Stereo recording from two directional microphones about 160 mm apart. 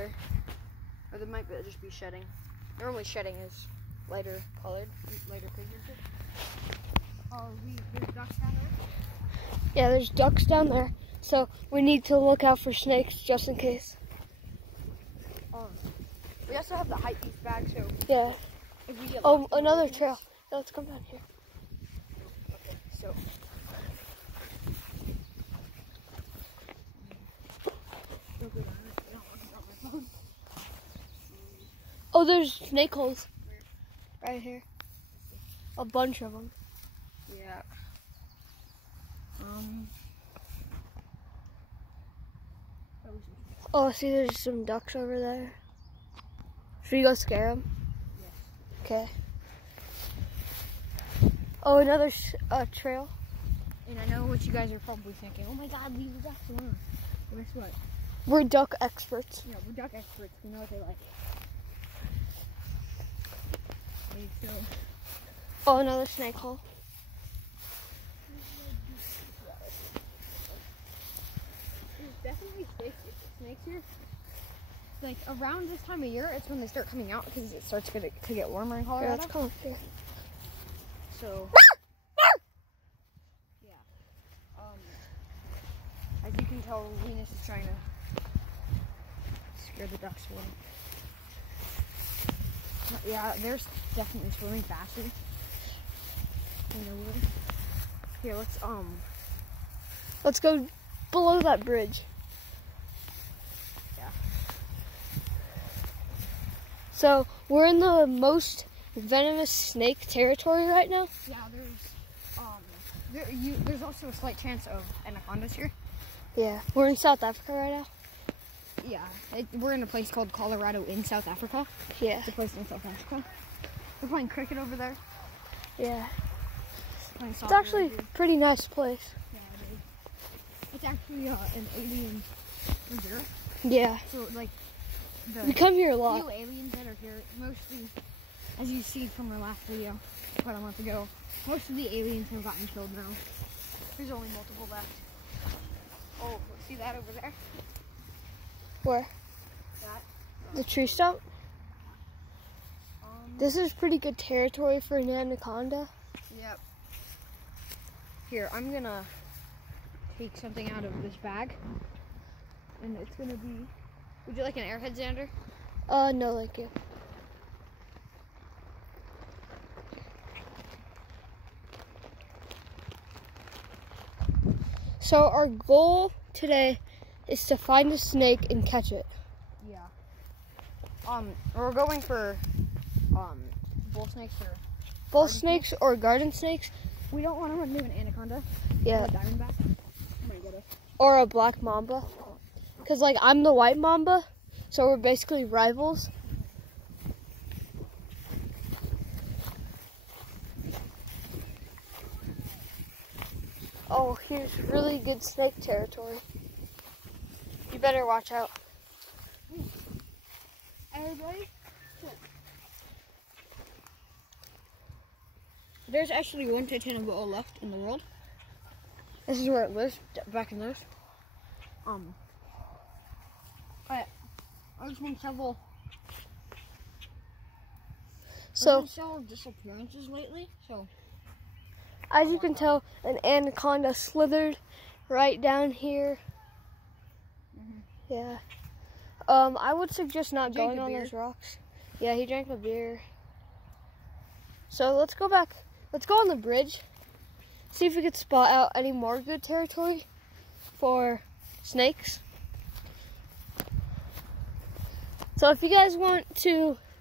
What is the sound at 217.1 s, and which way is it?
Speech, 40° right (ahead or behind).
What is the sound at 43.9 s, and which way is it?
Speech, centre (ahead or behind).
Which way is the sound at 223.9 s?
10° left (ahead or behind).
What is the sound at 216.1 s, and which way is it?
Speech, 55° right (ahead or behind).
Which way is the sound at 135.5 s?
40° right (ahead or behind).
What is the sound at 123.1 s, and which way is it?
Speech, 70° right (ahead or behind).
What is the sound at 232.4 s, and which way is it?
Speech, 25° right (ahead or behind).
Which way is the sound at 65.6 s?
10° right (ahead or behind).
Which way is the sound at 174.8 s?
30° right (ahead or behind).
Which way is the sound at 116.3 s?
25° right (ahead or behind).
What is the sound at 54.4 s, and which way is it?
Speech, 30° left (ahead or behind).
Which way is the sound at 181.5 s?
10° right (ahead or behind).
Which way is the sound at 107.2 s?
25° right (ahead or behind).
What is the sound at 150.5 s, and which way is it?
Speech, 20° right (ahead or behind).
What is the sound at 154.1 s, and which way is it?
Speech, 35° right (ahead or behind).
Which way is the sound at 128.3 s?
25° right (ahead or behind).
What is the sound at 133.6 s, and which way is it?
Speech, 45° right (ahead or behind).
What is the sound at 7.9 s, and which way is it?
Speech, 35° left (ahead or behind).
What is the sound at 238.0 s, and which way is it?
A child's voice, 15° right (ahead or behind).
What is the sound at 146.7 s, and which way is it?
Speech, 5° left (ahead or behind).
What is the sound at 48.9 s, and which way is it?
Speech, 30° right (ahead or behind).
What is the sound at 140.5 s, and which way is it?
Speech, 20° right (ahead or behind).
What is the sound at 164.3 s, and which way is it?
Speech, centre (ahead or behind).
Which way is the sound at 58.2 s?
25° right (ahead or behind).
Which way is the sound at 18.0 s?
30° right (ahead or behind).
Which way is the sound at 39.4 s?
90° right.